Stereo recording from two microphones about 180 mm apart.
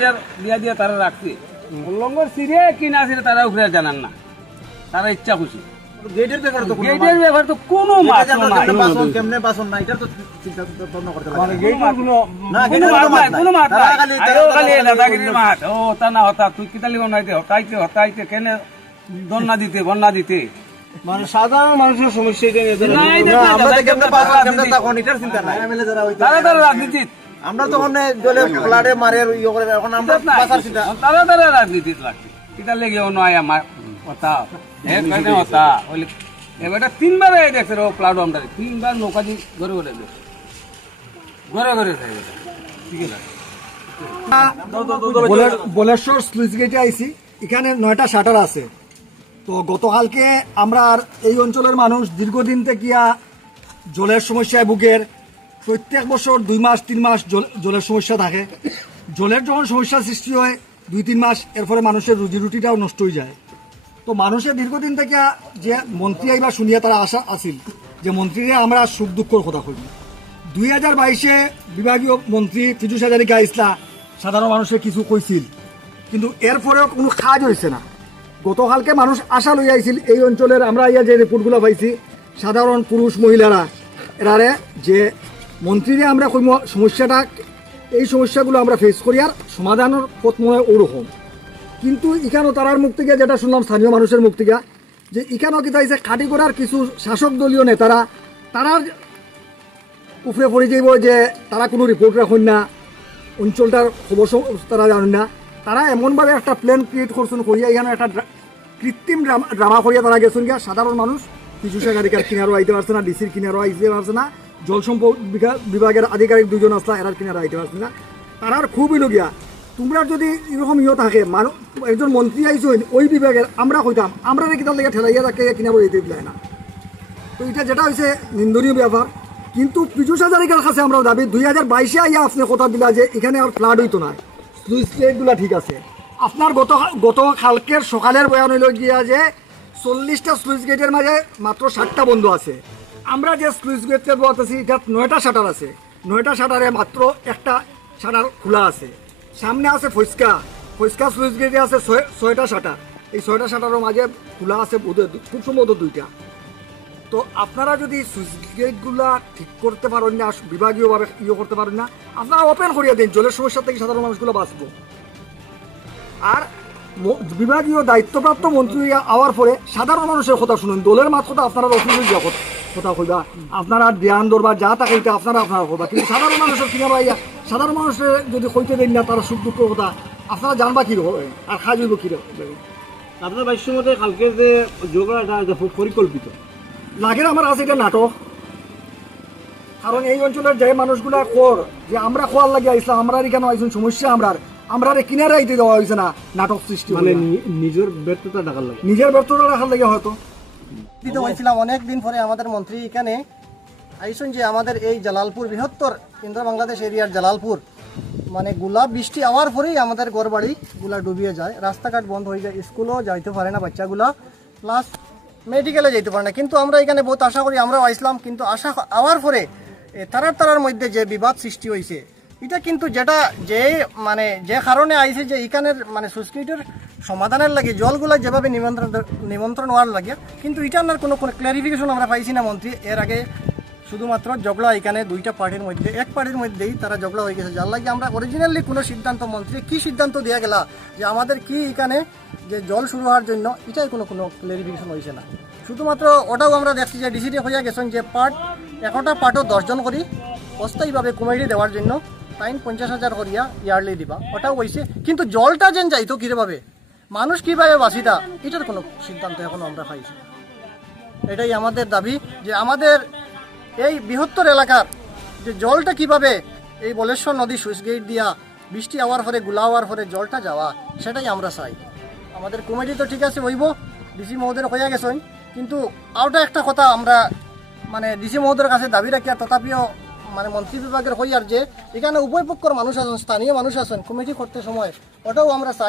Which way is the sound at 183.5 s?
35° left (ahead or behind).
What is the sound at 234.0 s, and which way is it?
Speech, 5° right (ahead or behind).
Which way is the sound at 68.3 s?
40° left (ahead or behind).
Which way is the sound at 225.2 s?
10° left (ahead or behind).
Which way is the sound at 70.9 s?
40° left (ahead or behind).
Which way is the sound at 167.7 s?
10° left (ahead or behind).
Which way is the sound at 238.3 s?
Centre (ahead or behind).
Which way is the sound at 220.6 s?
Centre (ahead or behind).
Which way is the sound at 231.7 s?
5° right (ahead or behind).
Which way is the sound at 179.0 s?
10° left (ahead or behind).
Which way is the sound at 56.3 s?
35° left (ahead or behind).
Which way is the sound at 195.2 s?
20° left (ahead or behind).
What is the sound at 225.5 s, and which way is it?
Speech, 15° right (ahead or behind).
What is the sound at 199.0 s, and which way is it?
A man's voice, 5° left (ahead or behind).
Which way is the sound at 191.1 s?
Centre (ahead or behind).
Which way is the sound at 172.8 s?
Centre (ahead or behind).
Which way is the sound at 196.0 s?
Centre (ahead or behind).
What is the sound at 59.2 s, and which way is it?
A man's voice, 45° left (ahead or behind).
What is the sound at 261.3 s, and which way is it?
Speech, centre (ahead or behind).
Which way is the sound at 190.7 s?
15° left (ahead or behind).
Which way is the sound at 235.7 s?
20° right (ahead or behind).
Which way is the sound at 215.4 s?
5° right (ahead or behind).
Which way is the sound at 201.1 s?
15° left (ahead or behind).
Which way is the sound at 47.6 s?
40° left (ahead or behind).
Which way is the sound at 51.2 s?
40° left (ahead or behind).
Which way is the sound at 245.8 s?
5° left (ahead or behind).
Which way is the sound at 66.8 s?
30° left (ahead or behind).